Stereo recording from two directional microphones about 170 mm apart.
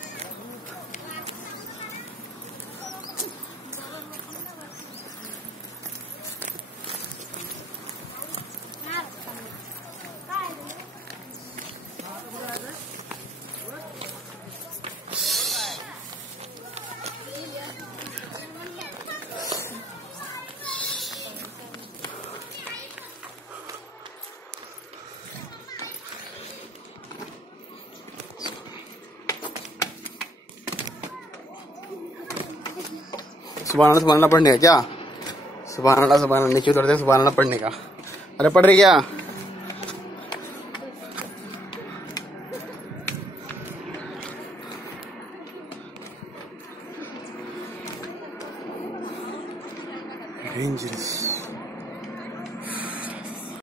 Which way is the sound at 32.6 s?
20° left (ahead or behind).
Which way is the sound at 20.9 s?
Centre (ahead or behind).